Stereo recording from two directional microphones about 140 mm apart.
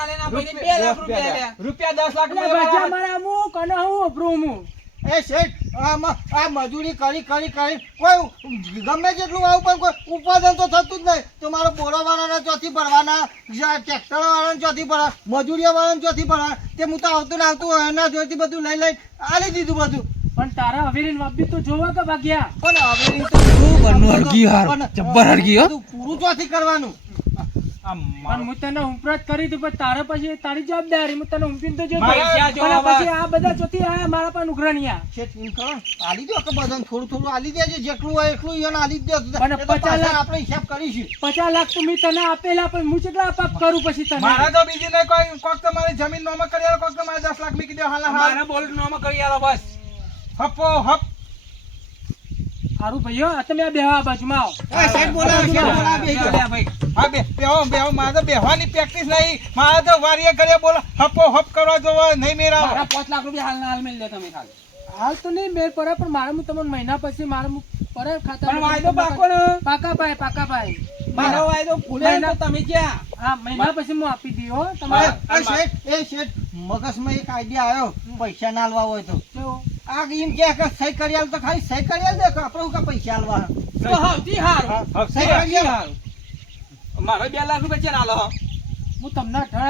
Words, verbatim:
રૂપિયા દસ લાખ એ શેઠ આ મજૂરી કરી કરી કરી કોઈ ગમે જેટલું આવું પણ કોઈ ઉત્પાદન તો થતું જ નહીં. તો મારો બોરો વાળાના ચોથી ભરવાના, ટ્રેક્ટર વાળાને ચોથી ભરવા, મજૂરીયા વાળાને ચોથી ભરવા, તે હું તો આવતું ને આવતું એના જોઈથી બધું લઈ લઈ આલી દીધું બધું. પણ તારા અવેરીન વાપી તો જોવા કે ભાગ્યા પણ અવેરીન તો પૂરું ચોથી કરવાનું. પણ હું તને ઉપરાત કરી તું પણ તારા પછી તારી જવાબદારી હું તને ઉંપીને તો જો પછી આ બધા ચોથી આયા મારા પર ઉઘરાણિયા છે આલી દો કે બધાને થોડું થોડું આલી દેજો જેટલું હોય એટલું એને આલી દો. પણ પચાસ લાખ આપણે હિસાબ કરીશું. પચાસ લાખ તો મેં તને આપેલા પણ હું કેટલા પાપ કરું પછી તને મારા તો બીજી નહીં કોઈ કોક તમારી જમીન નોમા કરી આલો કોક તમારે દસ લાખ મૂકી દો હાલ હાલ મારા બોલ નોમા કરી આલો બસ હપો હપ. હારું ભાઈઓ આ તમે બેહવા બાજુમાં આવો. એ સાહેબ બોલાવો બોલાવો બેહી જા ભાઈ. હા બે બેહો બેહો મારે તો બેહવાની પ્રેક્ટિસ નહીં. મારે તો વારીએ કરે બોલો હપો હપ કરવા જોવો નહીં મેરા. મારા પાંચ લાખ રૂપિયા હાલ ના હાલ મેલ દે તમે ખાલી. હાલ તો નહીં મેર પડે પણ મારે હું તમને મહિના પછી મારે પડે ખાતા પણ વાયદો પાકો ને પાકા ભાઈ પાકા ભાઈ મારો વાયદો ભૂલે તો તમે ક્યાં હા મહિના પછી હું આપી દીયો તમારે. એ શેઠ એ શેઠ મગજમાં એક આઈડિયા આવ્યો પૈસા ના આલવા હોય તો આ એમ કે સહી કરી આલ તો ખાલી સહી કરી આલ દે આપણે હું કા પૈસા આલવા તો હાવતી હાર સહી કરી આલ મારે બે લાખ રૂપિયા ચેન આલો હું તમને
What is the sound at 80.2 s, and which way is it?
Speech, 50° left (ahead or behind).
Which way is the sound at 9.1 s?
30° left (ahead or behind).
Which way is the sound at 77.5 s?
40° left (ahead or behind).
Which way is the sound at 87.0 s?
40° left (ahead or behind).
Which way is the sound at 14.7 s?
Centre (ahead or behind).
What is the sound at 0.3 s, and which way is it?
A man's voice, 55° left (ahead or behind).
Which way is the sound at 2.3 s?
10° left (ahead or behind).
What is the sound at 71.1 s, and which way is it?
A man's voice, 15° left (ahead or behind).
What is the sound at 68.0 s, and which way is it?
A man's voice, 25° left (ahead or behind).